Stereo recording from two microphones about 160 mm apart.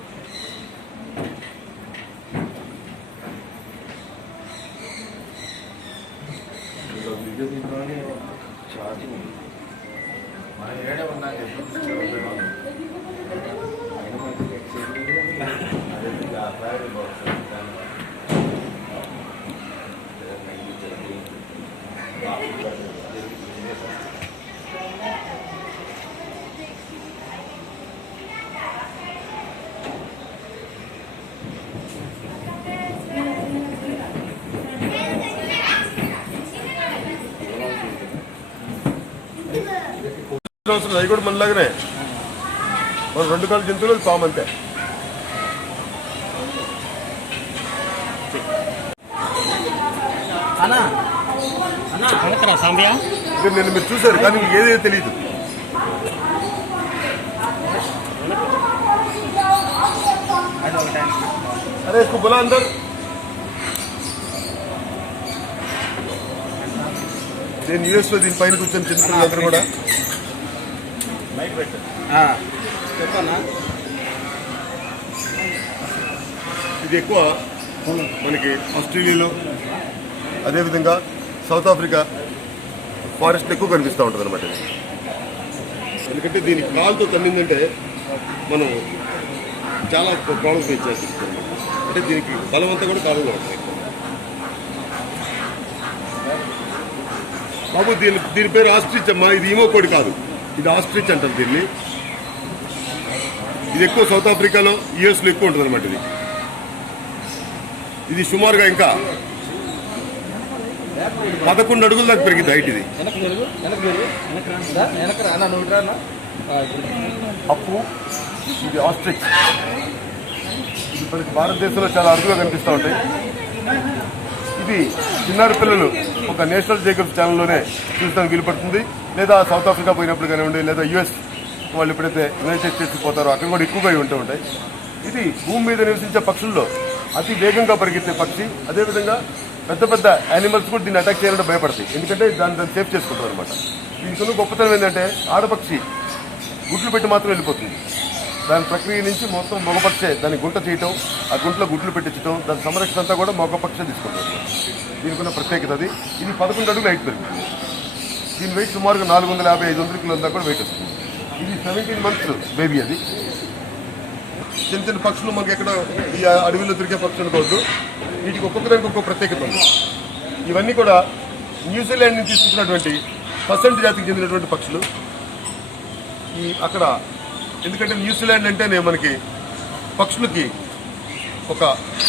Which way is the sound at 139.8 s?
10° right (ahead or behind).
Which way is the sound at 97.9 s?
90° right.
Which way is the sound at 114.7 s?
65° left (ahead or behind).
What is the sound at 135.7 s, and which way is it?
Speech, 10° right (ahead or behind).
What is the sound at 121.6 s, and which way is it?
Speech, 10° right (ahead or behind).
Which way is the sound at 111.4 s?
75° right (ahead or behind).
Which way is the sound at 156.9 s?
10° right (ahead or behind).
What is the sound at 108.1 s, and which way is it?
A man's voice, 65° right (ahead or behind).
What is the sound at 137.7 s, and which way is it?
Speech, 10° right (ahead or behind).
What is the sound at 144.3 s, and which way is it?
Speech, 5° right (ahead or behind).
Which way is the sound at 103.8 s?
90° right.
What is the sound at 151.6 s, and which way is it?
Speech, 10° right (ahead or behind).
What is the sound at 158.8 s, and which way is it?
Speech, 5° right (ahead or behind).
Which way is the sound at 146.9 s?
5° right (ahead or behind).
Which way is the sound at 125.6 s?
10° right (ahead or behind).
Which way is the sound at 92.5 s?
90° right.